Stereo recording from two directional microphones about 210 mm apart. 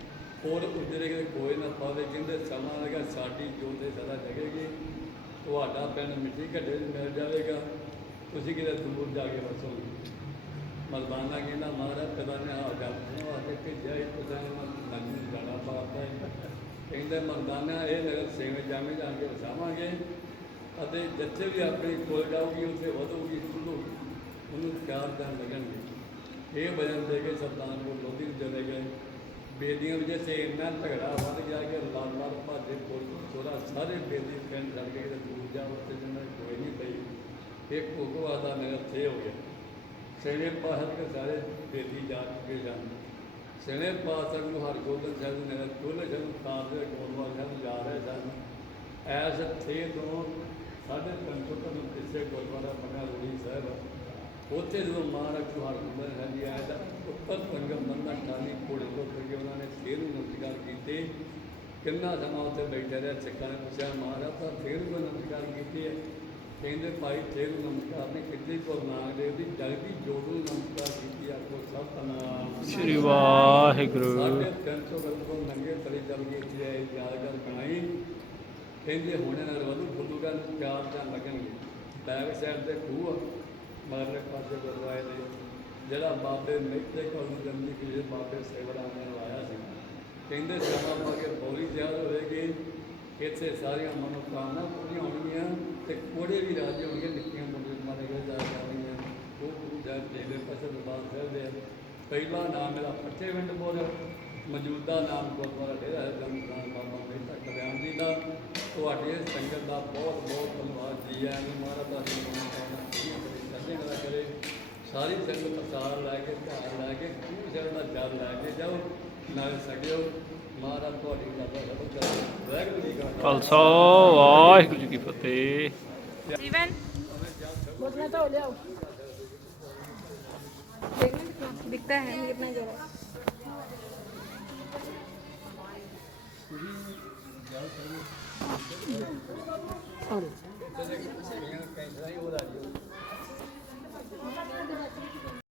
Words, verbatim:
ਕੋਲ ਉਜੜੇ ਗਏ ਕੋਈ ਨਾ ਪਾਵੇ, ਕਹਿੰਦੇ ਸਮਾਂ ਆਏਗਾ ਸਾਡੀ ਜੋਤ ਸਦਾ ਜਗੇਗੀ। ਤੁਹਾਡਾ ਪਿੰਡ ਮਿੱਟੀ ਘੱਟੇ ਮਿਲ ਜਾਵੇਗਾ, ਤੁਸੀਂ ਕਿਤੇ ਦੂਰ ਜਾ ਕੇ ਵਸੋਗੇ। ਮਲਬਾਨਾ ਕਹਿੰਦਾ ਮਹਾਰਾਜ ਪਿਤਾ ਨੇ ਹਾਲ ਗੱਲ ਸੁਣਵਾ ਕੇ ਭੇਜਿਆ, ਇੱਕ ਤਾਂ ਮੈਨੂੰ ਜਾਣਾ ਪਾਤਾ ਕਹਿੰਦੇ ਮਰਦਾਨਾ ਇਹ ਨਗਰ ਸੇਵੇਂ ਜਾਵੇਂ ਜਾ ਕੇ ਵਸਾਵਾਂਗੇ ਅਤੇ ਜਿੱਥੇ ਵੀ ਆਪਣੀ ਕੋਲ ਜਾਊਗੀ ਉੱਥੇ ਵਧੂਗੀ ਖੁੱਲੂਗੀ, ਉਹਨੂੰ ਚਾਰ ਦਿਨ ਲੱਗਣਗੇ। ਇਹ ਵਜਨ ਦੇ ਕੇ ਸੁਲਤਾਨਪੁਰ ਲੋਧੀ ਨੂੰ ਚਲੇ ਗਏ। ਬੇਦੀਆਂ ਵਿੱਚ ਸੇ ਇੰਨਾ ਝਗੜਾ ਵੱਧ ਗਿਆ ਕਿ ਲਾਲ ਲਾਲ ਭਾਜੇ ਕੋਲ ਥੋੜਾ ਸਾਰੇ ਬੇਦੀ ਪਿੰਡ ਛੱਡ ਕੇ ਦੂਰ ਜਾ, ਉੱਥੇ ਜਿੰਨਾ ਕੋਈ ਨਹੀਂ ਪਈ। ਇੱਕ ਭੁਗਵਾ ਦਾ ਨਗਰ ਥੇ ਹੋ ਗਿਆ। ਸੇਣੇ ਪਾਸਕ ਕੇ ਸਾਰੇ ਬੇਦੀ ਜਾ ਚੁੱਕੇ ਸਨ। ਸੇਣੇ ਪਾਸਕ ਨੂੰ ਹਰਗੋਬਿੰਦ ਸਾਹਿਬ ਨਗਰ ਚੋਲੇ ਸਾਹਿਬ ਤਾਰ ਦੇ ਗੋਲਵਾਲ ਸਾਹਿਬ ਜਾ ਰਹੇ ਸਨ। ਐਸ ਥੇ ਤੋਂ ਸਾਢੇ ਤਿੰਨ ਸੌ ਤੋਂ ਪਿੱਛੇ ਗੁਰਦੁਆਰਾ ਬਣਿਆ ਰੂੜੀ ਸਾਹਿਬ। ਉੱਥੇ ਜਦੋਂ ਮਹਾਰਾਜ ਨੂੰ ਹਰਗੋਬਿੰਦ ਸਾਹਿਬ ਜੀ ਆਏ ਤਾਂ ਉੱਪਰ ਸੰਗਮ ਬੰਦਾ ਟਾਲੀ ਘੋੜੇ ਤੋਂ ਕੇ ਉਹਨਾਂ ਨੇ ਫੇਰ ਵੀ ਨਮਸਕਾਰ ਕੀਤੇ। ਕਿੰਨਾ ਸਮਾਂ ਉੱਥੇ ਬੈਠੇ ਰਿਹਾ। ਸਿੱਖਾਂ ਨੇ ਪੁੱਛਿਆ ਮਹਾਰਾਜ ਤਾਂ ਫੇਰ ਵੀ ਨਮਸਕਾਰ ਕੀਤੇ ਹੈ। ਕਹਿੰਦੇ ਭਾਈ ਫੇਰ ਨਮਸਕਾਰ ਨਹੀਂ ਕੀਤੀ, ਗੁਰੂ ਨਾਨਕ ਦੇਵ ਦੀ ਜਗਦੀ ਜੋਤ ਨੂੰ ਨਮਸਕਾਰ ਕੀਤੀ। ਆਖੋ ਸਤਿਨਾਮ ਸ੍ਰੀ ਵਾਹਿਗੁਰੂ। ਸਾਢੇ ਤਿੰਨ ਸੌ ਗਲ ਤੋਂ ਨੰਗੇ ਤਲੇ ਚੱਲ ਗਏ ਇੱਥੇ ਆਏ, ਯਾਦਗਾਰ ਬਣਾਈ। ਕਹਿੰਦੇ ਹੁਣੇ ਨਗਰ ਵਧੂ ਫੁੱਲੂਗਾ, ਚਾਰ ਦਿਨ ਲੱਗਣਗੇ। ਬੈਕ ਸਾਈਡ ਦੇ ਖੂਹ ਮਗਰਲੇ ਪਾਸੇ ਗੁਰਦੁਆਰੇ ਦੇ ਜਿਹੜਾ ਬਾਬੇ ਮਹਿਤੇ ਕੋਲ ਜੰਮੀ ਕਿਸੇ ਬਾਬੇ ਸੇਵਰਾਂ ਨੇ ਲਵਾਇਆ ਸੀ। ਕਹਿੰਦੇ ਸਮਾਂ ਪਾ ਕੇ ਬੋਲੀ ਤਿਆਰ ਹੋਵੇਗੀ, ਇੱਥੇ ਸਾਰੀਆਂ ਮਨੋਕਾਮਨਾ ਪੂਰੀਆਂ ਹੋਣਗੀਆਂ ਅਤੇ ਕੋੜੇ ਵੀ ਰਾਜੀ ਹੋਣਗੇ। ਨਿੱਕੀਆਂ ਮੁੰਡੇ ਮਾਰੇ ਗਏ ਜਾ ਜਾਣਗੀਆਂ। ਉਹ ਗੁਰੂ ਸਾਹਿਬ ਜਿਹੜੇ ਪਾਸੇ ਦਰਬਾਰ ਸਾਹਿਬ ਦੇ ਪਹਿਲਾ ਨਾਮ ਮੇਰਾ ਪੱਠੇ ਵਿੰਡ ਬੋਲ, ਮੌਜੂਦਾ ਨਾਮ ਗੁਰਦੁਆਰਾ ਡੇਰਾ ਹੈ ਜਨਤਾਨ ਬਾਬਾ ਮਹਿਤਾ ਕਲਿਆਣ ਜੀ ਦਾ। ਤੁਹਾਡੀ ਇਸ ਸੰਗਤ ਦਾ ਬਹੁਤ ਬਹੁਤ ਧੰਨਵਾਦ ਜੀ। ਐਵੇਂ ਮਹਾਰਾਜ ਦਾ ਮਨੋਕਾਮਨਾ ਪੂਰੀਆਂ ਕਰੇ, ਚੜ੍ਹਦੀ ਕਲਾ ਕਰੇ। ਸਾਰੀ ਸੰਗਤ ਪ੍ਰਸਾਦ ਲੈ ਕੇ ਘਰ ਲੈ ਕੇ ਗੁਰੂ ਸਾਹਿਬ ਦਾ ਜਲ ਲੈ ਕੇ ਜਾਓ, ਨਾਲ ਸਕਿਓ। ਮਹਾਰਾਜ ਤੁਹਾਡੀ ਗੱਲ ਸਭ ਕਰੇ। ਵਾਹਿਗੁਰੂ ਜੀ ਕਾ ਖਾਲਸਾ ਵਾਹਿਗੁਰੂ ਜੀ ਕੀ ਫਤਿਹ। ਜੀਵਨ ਬੋਲਣਾ ਤਾਂ ਹੋ ਲਿਆਓ। दिखता है कितना जरा और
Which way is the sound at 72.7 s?
Centre (ahead or behind).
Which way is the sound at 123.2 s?
Centre (ahead or behind).